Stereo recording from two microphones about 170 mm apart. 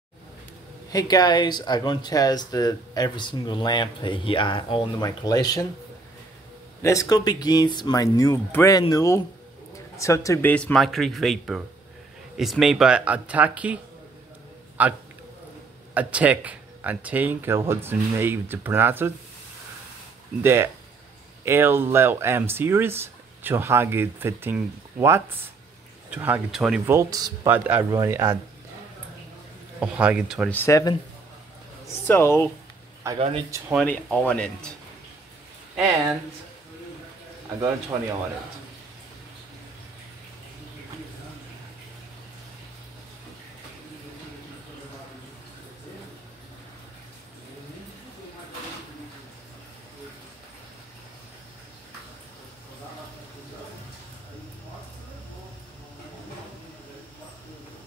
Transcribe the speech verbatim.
Hey guys, I'm going to test uh, every single lamp here I own in my collection. Let's go begin my new, brand new sulfate-based microwave vapor. It's made by Ataki, Atek, I think, what's the name to pronounce it. The L L M series, two hundred fifteen watts, two hundred twenty volts, but I run it at one hundred twenty-seven. So I'm gonna turn it on it, and I'm gonna turn it on it.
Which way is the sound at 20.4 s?
15° right (ahead or behind).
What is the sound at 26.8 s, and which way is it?
Speech, 15° right (ahead or behind).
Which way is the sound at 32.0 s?
15° left (ahead or behind).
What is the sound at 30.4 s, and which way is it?
Speech, 15° left (ahead or behind).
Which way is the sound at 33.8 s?
5° left (ahead or behind).